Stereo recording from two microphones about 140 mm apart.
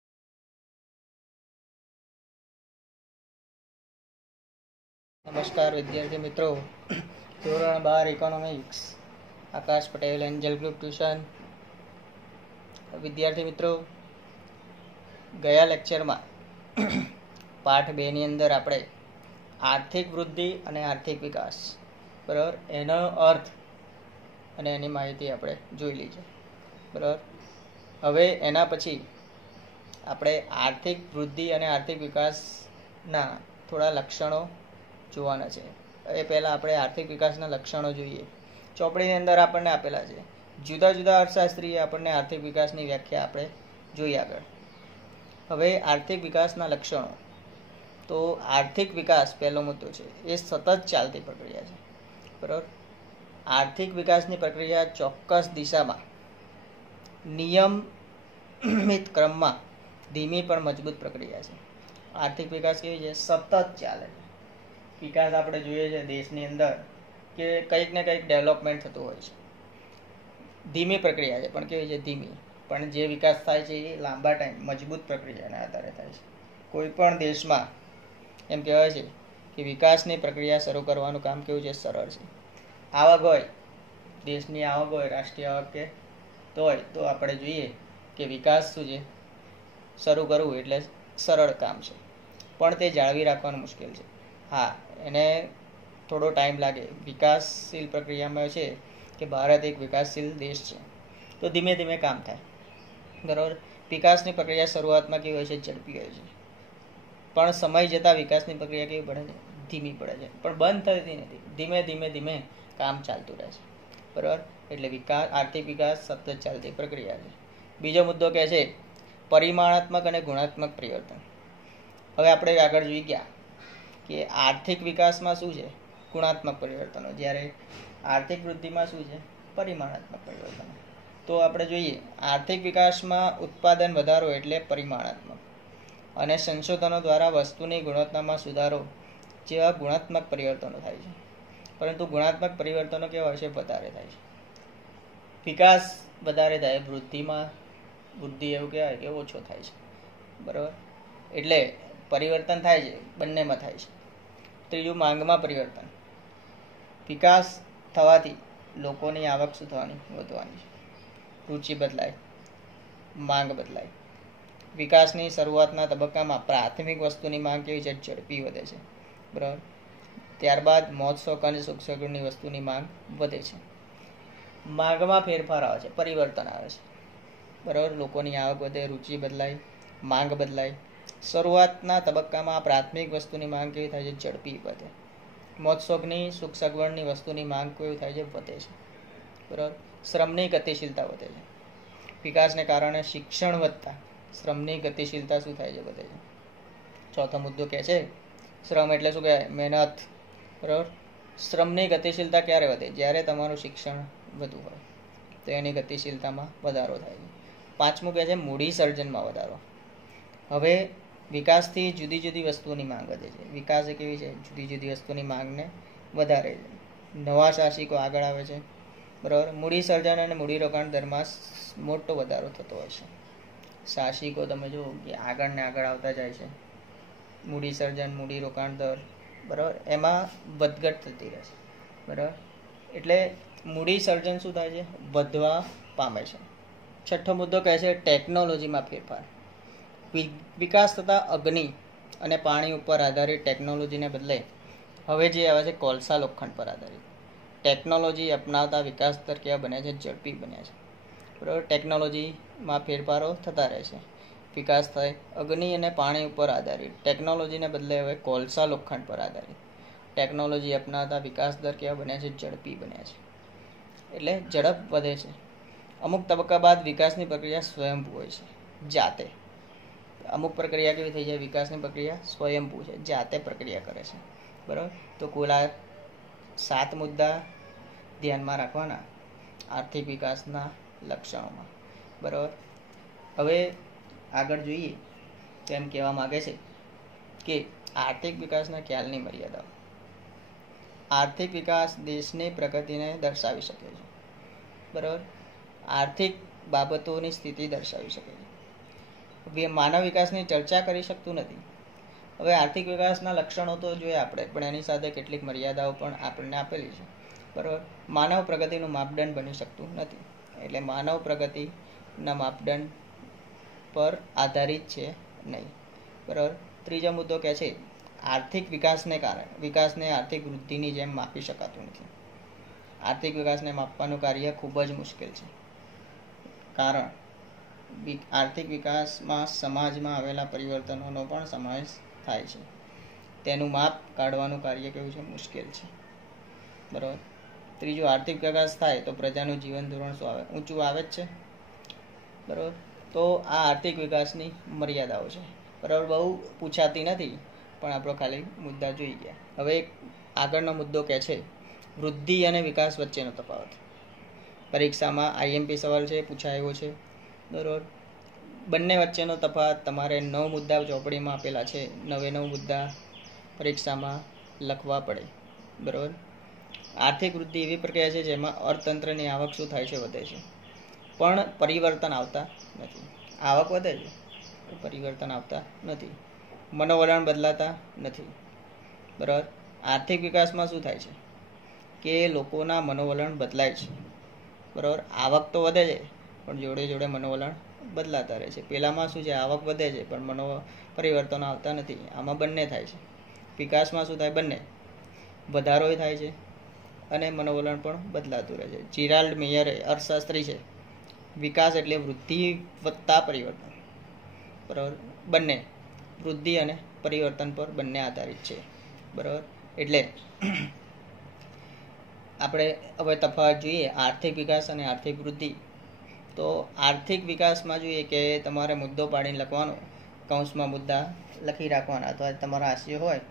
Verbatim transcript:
नमस्कार विद्यार्थी मित्रों, धोरण बार इकोनॉमिक्स आकाश पटेल एंजल ग्रुप ट्यूशन। विद्यार्थी मित्रों, गया लेक्चर में पाठ बे नी अंदर आपणे आर्थिक वृद्धि अने आर्थिक विकास बराबर एनो अर्थ अने एनी माहिती आपणे जोई लीधी बराबर। हवे एना पछी आपणे आर्थिक वृद्धि अने आर्थिक विकासना थोड़ा लक्षणों જોવાના છે। એ પહેલાં આપણે આર્થિક વિકાસના લક્ષણો જોઈએ। ચોપડીની અંદર આપણને આપેલા છે। જુદા જુદા અર્થશાસ્ત્રીએ આપણને આર્થિક વિકાસની વ્યાખ્યા આપણે જોઈ આગળ। હવે આર્થિક વિકાસના લક્ષણો, તો આર્થિક વિકાસ પહેલો મુદ્દો છે, એ સતત ચાલતી પ્રક્રિયા છે બરાબર। આર્થિક વિકાસની પ્રક્રિયા ચોક્કસ દિશામાં નિયમિત ક્રમમાં ધીમી પણ મજબૂત પ્રક્રિયા છે। આર્થિક વિકાસ કેવી છે? સતત ચાલે છે। विकास આપણે જોઈએ છે દેશની અંદર કે કંઈક ને કંઈક ડેવલપમેન્ટ થતું હોય છે। ધીમી પ્રક્રિયા છે, પણ કેવી છે? ધીમી, પણ જે વિકાસ થાય છે એ લાંબા ટાઈમ મજબૂત પ્રક્રિયાના આધારે થાય છે। કોઈ પણ દેશમાં એમ કહેવાય છે કે વિકાસની પ્રક્રિયા શરૂ કરવાનું કામ કેવું છે? સરળ છે। આવક હોય, દેશની આવક હોય, રાષ્ટ્રીય આવક કે તો હોય તો આપણે જોઈએ કે વિકાસ શું છે? શરૂ કરવું એટલે સરળ કામ છે, પણ તે જાળવી રાખવાનું મુશ્કેલ છે। हाँ, एने थोड़ो टाइम लागे। विकासशील प्रक्रिया में है कि भारत एक विकासशील देश है तो धीमे धीमे काम थाय बराबर। विकासनी प्रक्रिया शुरुआत में केवी होय छे? झड़पी होय छे, पण समय जता विकासनी प्रक्रिया केवी पड़े छे? धीमी पड़े छे, पण बंध थती नथी। धीमे धीमे धीमे काम चालतुं रहे छे बराबर। एटले विकास, आर्थिक विकास सतत चालती प्रक्रिया छे। बीजो मुद्दो कहे छे परिमाणात्मक अने गुणात्मक परिवर्तन। हवे आपणे आगळ जोई गया कि आर्थिक विकास में शू है? गुणात्मक परिवर्तनों, ज्यारे आर्थिक वृद्धि में शू है? परिमाणात्मक परिवर्तनों। तो आपणे जोईए आर्थिक विकास में उत्पादन वधारो एटले परिमाणात्मक, अने संशोधनों द्वारा वस्तुनी गुणवत्ता में सुधारो जेवा गुणात्मक परिवर्तनों थाय छे। परंतु गुणात्मक परिवर्तनों केवा होय छे? वधारे थाय छे। विकास वधारे थाय, वृद्धि में वृद्धि एवुं कहेवाय के ओछो थाय छे बराबर। एटले परिवर्तन थाय छे, बंने में थाय छे। त्रीजું માંગ में परिवर्तन। विकास थवाथी लोकोनी आवक शुं थवानी? वधवानी छे। रुचि बदलाय, मांग बदलाय। विकासनी शरूआतना तबक्कामां प्राथमिक वस्तुनी मांग केवी छे? झड़पी वधे छे बराबर। त्यारबाद मोज शौक अने सुख सगुणनी वस्तुनी मांग वधे छे। मांगमां फेरफार आवे छे, परिवर्तन आवे छे बराबर। लोकोनी आवक वधे, रुचि बदलाय, मांग बदलाय। शुरुआतना तबक्कामां प्राथमिक वस्तुनी मांग केवी थाय छे? झड़पी वधे। मोजशोखनी, सुख सगवड़नी वस्तुनी मांग केवी थाय छे? वधे छे बराबर। श्रमनी गतिशीलता वधे छे। विकासने कारणे शिक्षण वधता श्रमनी गतिशीलता शुं थाय छे? वधे छे। चौथो मुद्दो कहे छे श्रम एटले शुं कहेवाय? मेहनत बराबर। श्रमनी गतिशीलता क्यारे वधे? ज्यारे तमारुं शिक्षण वधु होय तो एनी गतिशीलतामां वधारो थाय छे। पांचमुं कहे छे मूडी सर्जनमां वधारो। हवे विकास थी जुदी जुदी वस्तुओनी मांग वधे छे। विकास केवी छे? जुदी जुदी वस्तुनी मांगने वधारे छे। नवा शासिको आगळ आवे छे बराबर। मूडी सर्जन अने मूडीरोकाण दरमां मोटो वधारो थतो होय छे। शासिको तमे जो के आगळ ने आगळ आवता जाय छे મૂડી સર્જન, મૂડી રોકાણ દર, બરાબર, એમાં વધઘટ થતી રહેશે, બરાબર. એટલે મૂડી સર્જન શું થાય છે? વધવા પામે છે. છઠ્ઠો મુદ્દો કહે છે ટેકનોલોજીમાં ફેરફાર. વિકાસ થતા અગ્નિ અને પાણી ઉપર આધારિત ટેકનોલોજીને બદલે હવે જે આવે છે કોલસા લોખંડ પર આધારિત ટેકનોલોજી અપનાવતા વિકાસ દર કેવા બન્યા છે? ઝડપી બન્યા છે, બરાબર. ટેકનોલોજીમાં ફેરફારો થતા રહે છે. વિકાસ થાય અગ્નિ અને પાણી ઉપર આધારિત ટેકનોલોજીને બદલે હવે કોલસા લોખંડ પર આધારિત ટેકનોલોજી અપનાવતા વિકાસ દર કેવા બન્યા છે? ઝડપી બન્યા છે. એટલે ઝડપ વધે છે. અમુક તબક્કા બાદ વિકાસની પ્રક્રિયા સ્વયંભૂ હોય છે, જાતે. અમુક પ્રક્રિયા કેવી થઈ જાય? વિકાસની પ્રક્રિયા સ્વયંભૂ છે, જાતે પ્રક્રિયા કરે છે, બરાબર. તો કુલ આ સાત મુદ્દા ધ્યાનમાં રાખવાના આર્થિક વિકાસના લક્ષણોમાં, બરાબર. હવે આગળ જોઈએ તો એમ કહેવા માગે છે કે આર્થિક વિકાસના ખ્યાલની મર્યાદાઓ. આર્થિક વિકાસ દેશની પ્રગતિને દર્શાવી શકે છે, બરાબર. આર્થિક બાબતોની સ્થિતિ દર્શાવી શકે છે. માનવ વિકાસની ચર્ચા કરી શકતું નથી. હવે આર્થિક વિકાસના લક્ષણો તો જોઈએ આપણે, પણ એની સાથે કેટલીક મર્યાદાઓ પણ આપણને આપેલી છે, બરાબર. માનવ પ્રગતિનું માપદંડ બની શકતું નથી. એટલે માનવ પ્રગતિના માપદંડ પર આધારિત છે નહીં, બરાબર. ત્રીજો મુદ્દો કહે છે આર્થિક વિકાસને કારણે વિકાસને આર્થિક વૃદ્ધિની જેમ માપી શકાતું નથી. આર્થિક વિકાસને માપવાનું કાર્ય ખૂબ જ મુશ્કેલ છે, કારણ આર્થિક વિકાસમાં સમાજમાં આવેલા પરિવર્તનોનો પણ સમાવેશ થાય છે. તેનું માપ કાઢવાનું કાર્ય કેવું છે? મુશ્કેલ છે, બરાબર. ત્રીજું, આર્થિક વિકાસ થાય તો પ્રજાનું જીવન ધોરણ શું આવે? ઊંચું આવે જ છે, બરાબર. તો આ આર્થિક વિકાસની મર્યાદાઓ છે, બરાબર. બહુ પૂછાતી નથી, પણ આપણો ખાલી મુદ્દા જોઈ ગયા. હવે આગળનો મુદ્દો કહે છે વૃદ્ધિ અને વિકાસ વચ્ચેનો તફાવત. પરીક્ષામાં આઈએમપી સવાલ છે, પૂછાયો છે, બરાબર. બંને વચ્ચેનો તફાવત તમારે નવ મુદ્દા ચોપડીમાં આપેલા છે, નવે નવ મુદ્દા પરીક્ષામાં લખવા પડે, બરાબર. આર્થિક વૃદ્ધિ એવી પ્રક્રિયા છે જેમાં અર્થતંત્રની આવક શું થાય છે? વધે છે, પણ પરિવર્તન આવતા નથી. આવક વધે છે, પરિવર્તન આવતા નથી. મનોવલણ બદલાતા નથી, બરાબર. આર્થિક વિકાસમાં શું થાય છે કે લોકોના મનોવલણ બદલાય છે, બરાબર. આવક તો વધે છે, પણ જોડે જોડે મનોવલણ બદલાતા રહે છે. પહેલામાં શું છે? આવક વધે છે, પણ મનો પરિવર્તન આવતા નથી. આમાં બંને થાય છે. વિકાસમાં શું થાય? બંને વધારો થાય છે અને મનોવલણ પણ બદલાતું રહે છે. જીરાલ્ડ મેયરે અર્થશાસ્ત્રી છે, વિકાસ એટલે વૃદ્ધિ વત્તા પરિવર્તન, બરાબર. બંને વૃદ્ધિ અને પરિવર્તન પર બંને આધારિત છે, બરાબર. એટલે આપણે હવે તફાવત જોઈએ આર્થિક વિકાસ અને આર્થિક વૃદ્ધિ. તો આર્થિક વિકાસમાં જોઈએ કે તમારે મુદ્દો પાડીને લખવાનો, કૌંસમાં મુદ્દા લખી રાખવાના, અથવા તમારા હાસ્ય હોય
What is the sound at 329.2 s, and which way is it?
A man's voice, 60° right (ahead or behind).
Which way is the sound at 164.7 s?
55° right (ahead or behind).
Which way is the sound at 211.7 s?
55° right (ahead or behind).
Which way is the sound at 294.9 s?
45° right (ahead or behind).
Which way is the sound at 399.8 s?
50° right (ahead or behind).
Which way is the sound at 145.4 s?
45° right (ahead or behind).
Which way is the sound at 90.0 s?
50° right (ahead or behind).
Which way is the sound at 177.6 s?
60° right (ahead or behind).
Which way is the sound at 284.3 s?
60° right (ahead or behind).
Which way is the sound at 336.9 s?
55° right (ahead or behind).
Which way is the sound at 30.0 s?
40° right (ahead or behind).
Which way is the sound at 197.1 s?
50° right (ahead or behind).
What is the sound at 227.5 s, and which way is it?
Speech, 60° right (ahead or behind).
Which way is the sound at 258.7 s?
40° right (ahead or behind).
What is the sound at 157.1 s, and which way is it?
A man's voice, 55° right (ahead or behind).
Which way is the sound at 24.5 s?
40° right (ahead or behind).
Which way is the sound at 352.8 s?
45° right (ahead or behind).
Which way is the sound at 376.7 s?
50° right (ahead or behind).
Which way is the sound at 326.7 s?
60° right (ahead or behind).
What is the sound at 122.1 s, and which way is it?
Speech, 50° right (ahead or behind).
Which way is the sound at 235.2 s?
45° right (ahead or behind).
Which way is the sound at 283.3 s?
45° right (ahead or behind).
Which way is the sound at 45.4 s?
45° right (ahead or behind).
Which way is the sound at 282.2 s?
50° right (ahead or behind).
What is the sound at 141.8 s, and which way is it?
A man's voice, 50° right (ahead or behind).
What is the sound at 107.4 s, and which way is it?
Speech, 50° right (ahead or behind).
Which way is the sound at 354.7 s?
50° right (ahead or behind).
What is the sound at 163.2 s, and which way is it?
A man's voice, 55° right (ahead or behind).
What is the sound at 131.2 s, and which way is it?
Speech, 55° right (ahead or behind).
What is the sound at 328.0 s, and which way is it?
A man's voice, 60° right (ahead or behind).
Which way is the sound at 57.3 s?
45° right (ahead or behind).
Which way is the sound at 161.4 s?
55° right (ahead or behind).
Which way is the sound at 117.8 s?
40° right (ahead or behind).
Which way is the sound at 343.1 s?
45° right (ahead or behind).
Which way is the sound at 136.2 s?
50° right (ahead or behind).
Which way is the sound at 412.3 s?
50° right (ahead or behind).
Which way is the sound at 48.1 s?
45° right (ahead or behind).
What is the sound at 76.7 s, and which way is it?
A man's voice, 55° right (ahead or behind).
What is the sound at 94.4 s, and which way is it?
Speech, 50° right (ahead or behind).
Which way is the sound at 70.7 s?
45° right (ahead or behind).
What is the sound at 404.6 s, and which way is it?
A man's voice, 55° right (ahead or behind).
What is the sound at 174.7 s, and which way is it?
A man's voice, 45° right (ahead or behind).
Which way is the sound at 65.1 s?
45° right (ahead or behind).